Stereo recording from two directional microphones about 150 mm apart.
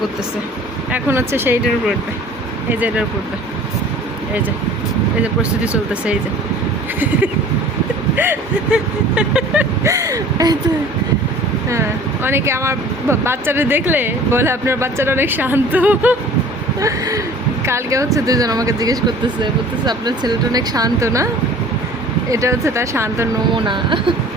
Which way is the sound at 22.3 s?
20° right (ahead or behind).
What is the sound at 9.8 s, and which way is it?
Speech, 20° right (ahead or behind).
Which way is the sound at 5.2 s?
10° right (ahead or behind).